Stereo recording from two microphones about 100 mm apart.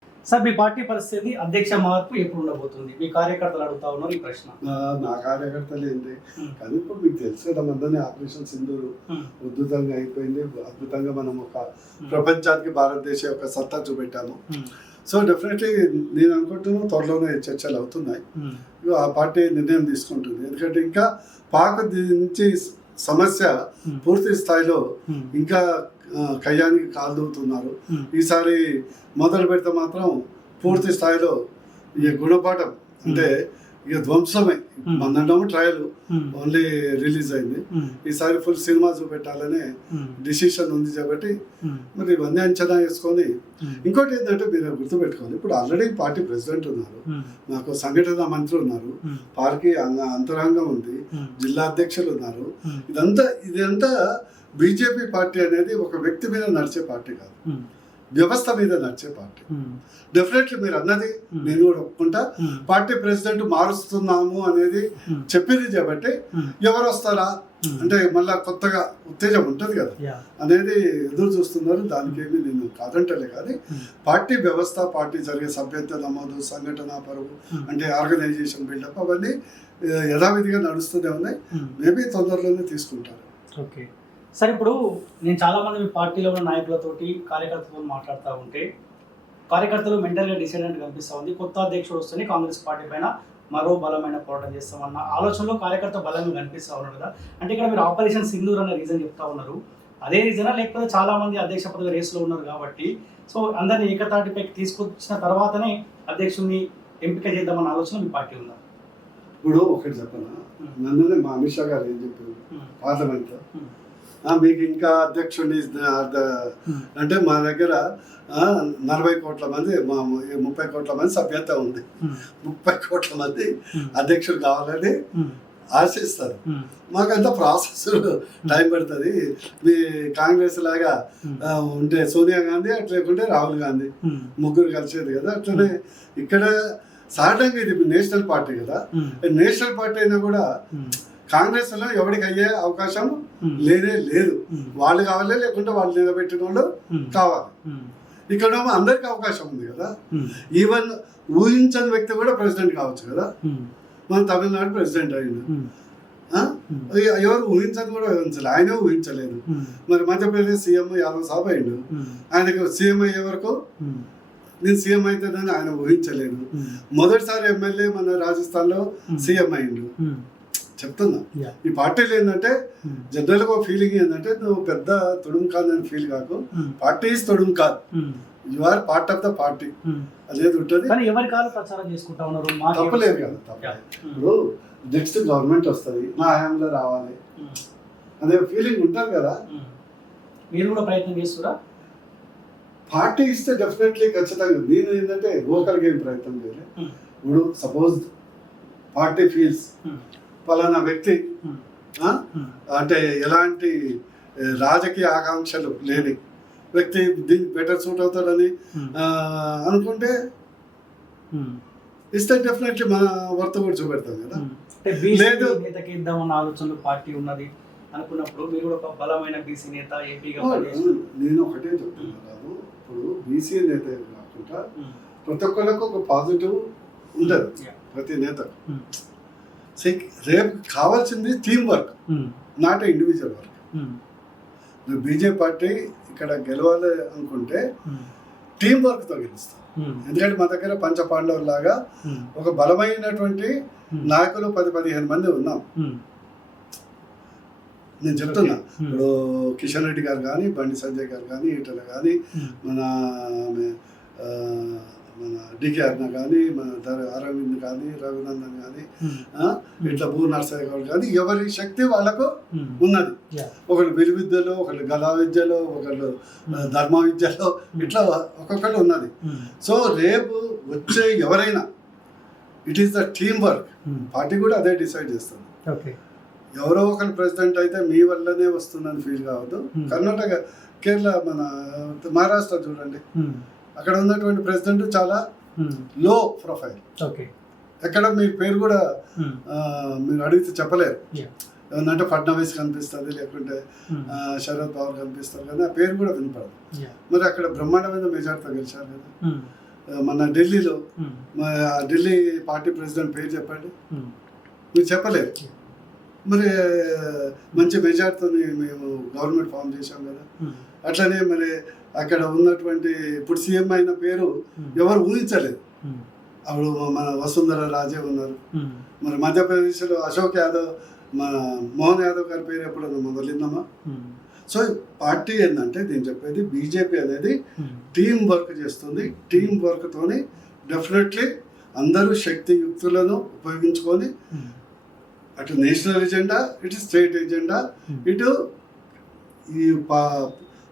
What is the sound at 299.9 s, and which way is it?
A man's voice, centre (ahead or behind).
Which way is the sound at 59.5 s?
10° left (ahead or behind).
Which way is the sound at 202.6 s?
5° right (ahead or behind).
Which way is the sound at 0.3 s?
20° left (ahead or behind).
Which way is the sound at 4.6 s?
10° right (ahead or behind).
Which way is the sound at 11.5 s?
10° right (ahead or behind).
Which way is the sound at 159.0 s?
Centre (ahead or behind).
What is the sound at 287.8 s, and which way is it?
A man's voice, centre (ahead or behind).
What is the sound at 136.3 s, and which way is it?
Speech, centre (ahead or behind).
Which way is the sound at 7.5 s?
20° right (ahead or behind).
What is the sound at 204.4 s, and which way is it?
Speech, centre (ahead or behind).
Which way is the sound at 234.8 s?
Centre (ahead or behind).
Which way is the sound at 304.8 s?
Centre (ahead or behind).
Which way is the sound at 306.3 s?
Centre (ahead or behind).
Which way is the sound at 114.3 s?
5° right (ahead or behind).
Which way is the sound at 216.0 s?
15° left (ahead or behind).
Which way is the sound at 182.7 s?
10° right (ahead or behind).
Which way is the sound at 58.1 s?
Centre (ahead or behind).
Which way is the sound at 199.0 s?
15° right (ahead or behind).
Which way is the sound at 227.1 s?
Centre (ahead or behind).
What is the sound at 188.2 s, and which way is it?
Speech, 10° right (ahead or behind).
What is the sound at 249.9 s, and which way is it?
Speech, centre (ahead or behind).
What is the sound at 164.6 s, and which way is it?
A man's voice, centre (ahead or behind).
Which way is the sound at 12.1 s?
Centre (ahead or behind).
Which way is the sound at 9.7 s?
10° right (ahead or behind).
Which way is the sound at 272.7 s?
Centre (ahead or behind).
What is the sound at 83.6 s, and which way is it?
Speech, 25° left (ahead or behind).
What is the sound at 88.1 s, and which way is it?
Speech, centre (ahead or behind).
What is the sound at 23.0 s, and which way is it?
A man's voice, centre (ahead or behind).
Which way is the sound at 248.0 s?
Centre (ahead or behind).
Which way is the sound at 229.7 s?
Centre (ahead or behind).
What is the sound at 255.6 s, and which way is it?
Speech, centre (ahead or behind).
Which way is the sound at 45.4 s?
Centre (ahead or behind).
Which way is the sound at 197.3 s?
10° right (ahead or behind).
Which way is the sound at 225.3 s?
15° right (ahead or behind).